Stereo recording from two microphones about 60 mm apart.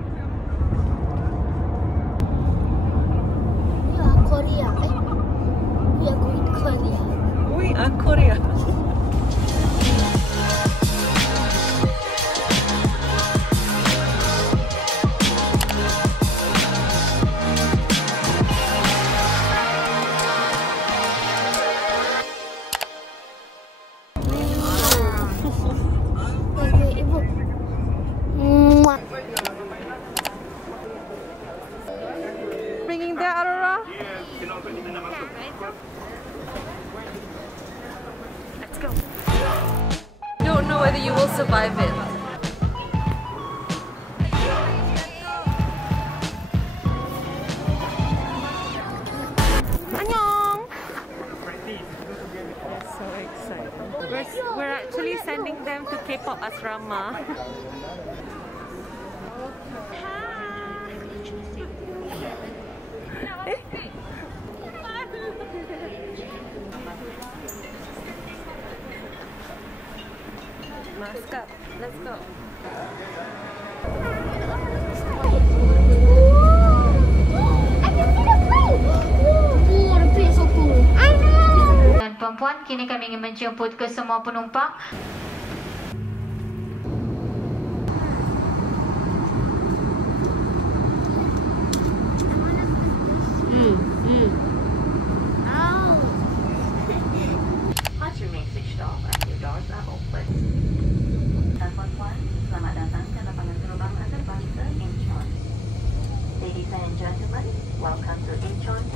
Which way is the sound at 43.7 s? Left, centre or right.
Centre.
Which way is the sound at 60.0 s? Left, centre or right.
Centre.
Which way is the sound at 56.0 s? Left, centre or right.
Centre.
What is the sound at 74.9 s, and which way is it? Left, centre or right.
Music, centre.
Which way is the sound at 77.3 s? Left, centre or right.
Centre.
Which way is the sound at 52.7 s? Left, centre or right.
Left.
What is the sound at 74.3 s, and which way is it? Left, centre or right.
Speech, centre.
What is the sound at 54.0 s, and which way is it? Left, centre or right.
Chatter, right.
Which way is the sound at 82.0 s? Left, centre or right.
Centre.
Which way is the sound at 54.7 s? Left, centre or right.
Centre.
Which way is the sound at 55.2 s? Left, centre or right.
Centre.